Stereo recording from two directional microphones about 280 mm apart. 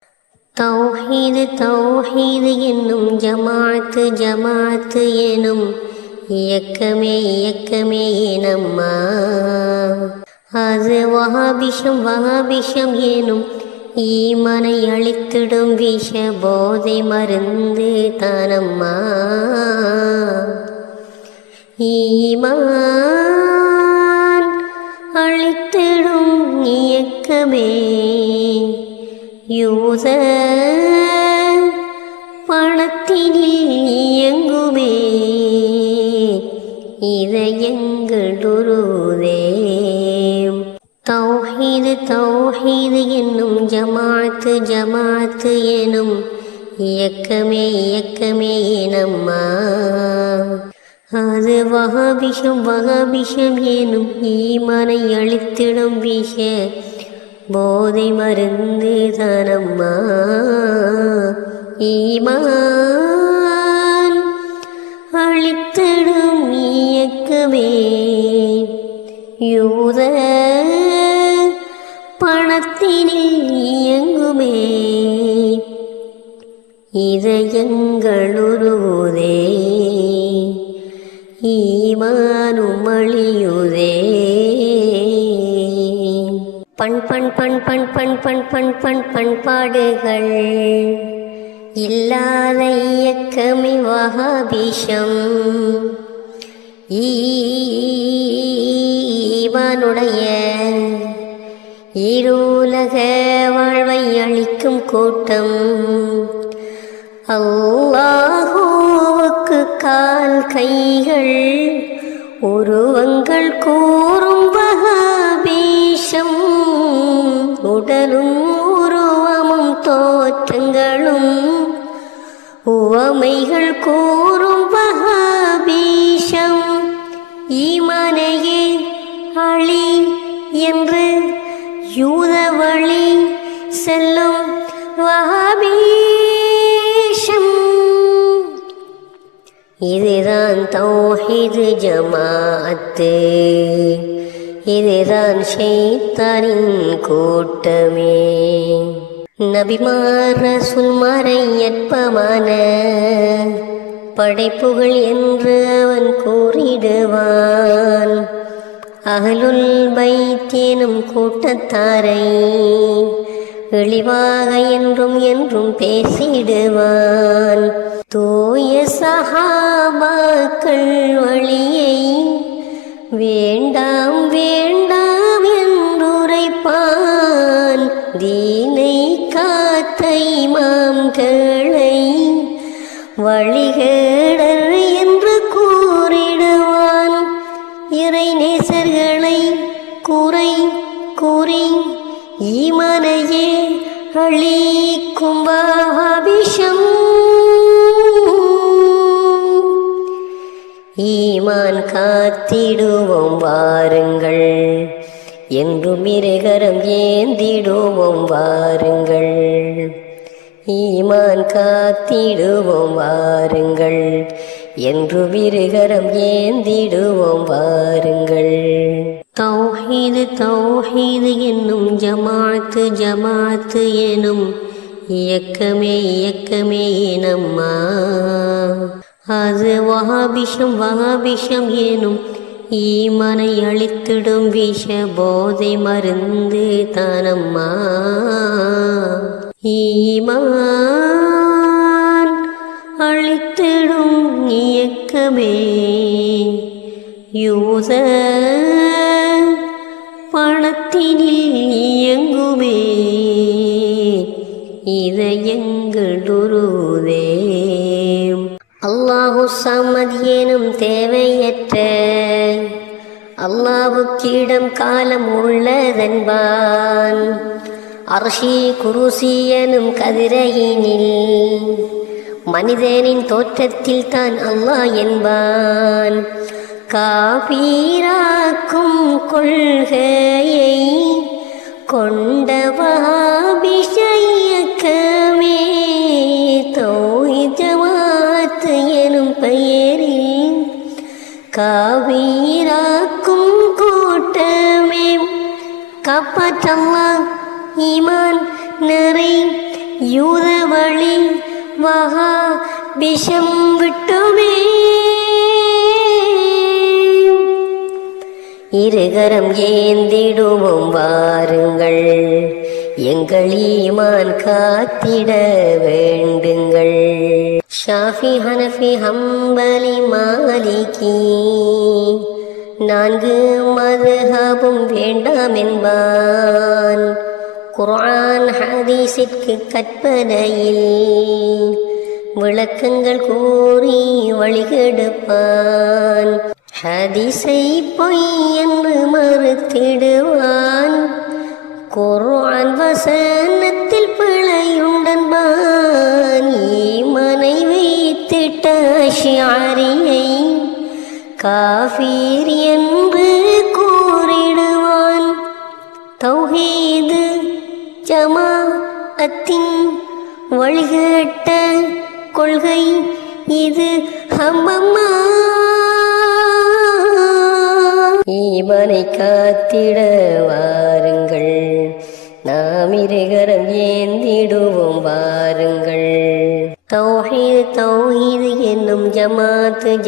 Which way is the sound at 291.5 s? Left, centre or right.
Left.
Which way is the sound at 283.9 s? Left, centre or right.
Left.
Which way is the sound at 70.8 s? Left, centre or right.
Left.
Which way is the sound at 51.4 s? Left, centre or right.
Left.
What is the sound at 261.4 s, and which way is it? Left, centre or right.
Music, left.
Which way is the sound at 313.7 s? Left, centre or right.
Left.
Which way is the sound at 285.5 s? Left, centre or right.
Left.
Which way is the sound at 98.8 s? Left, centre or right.
Left.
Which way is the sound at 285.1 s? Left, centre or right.
Left.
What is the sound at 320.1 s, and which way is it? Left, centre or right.
Music, left.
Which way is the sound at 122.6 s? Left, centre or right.
Left.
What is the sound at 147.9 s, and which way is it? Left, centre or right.
Mantra, left.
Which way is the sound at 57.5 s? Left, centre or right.
Left.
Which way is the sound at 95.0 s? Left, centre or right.
Left.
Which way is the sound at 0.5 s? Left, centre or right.
Left.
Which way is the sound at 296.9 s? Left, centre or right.
Left.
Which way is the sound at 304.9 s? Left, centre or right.
Left.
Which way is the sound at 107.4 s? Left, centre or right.
Left.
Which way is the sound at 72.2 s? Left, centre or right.
Left.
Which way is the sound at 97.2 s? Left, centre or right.
Left.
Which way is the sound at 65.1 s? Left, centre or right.
Left.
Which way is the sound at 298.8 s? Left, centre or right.
Left.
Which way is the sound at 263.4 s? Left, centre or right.
Left.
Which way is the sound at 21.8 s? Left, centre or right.
Left.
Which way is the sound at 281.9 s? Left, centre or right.
Left.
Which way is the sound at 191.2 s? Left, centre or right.
Left.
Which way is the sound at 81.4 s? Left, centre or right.
Left.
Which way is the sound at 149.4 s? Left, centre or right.
Left.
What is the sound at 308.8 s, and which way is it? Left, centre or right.
Music, left.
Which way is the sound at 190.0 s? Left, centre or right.
Left.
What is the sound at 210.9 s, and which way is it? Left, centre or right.
Mantra, left.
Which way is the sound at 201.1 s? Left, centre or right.
Left.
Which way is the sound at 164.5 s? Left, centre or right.
Left.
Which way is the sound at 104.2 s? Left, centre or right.
Left.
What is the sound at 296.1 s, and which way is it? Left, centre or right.
Music, left.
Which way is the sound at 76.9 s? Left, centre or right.
Left.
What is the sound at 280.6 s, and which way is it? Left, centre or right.
Music, left.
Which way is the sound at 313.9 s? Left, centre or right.
Left.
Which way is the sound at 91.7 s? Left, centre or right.
Left.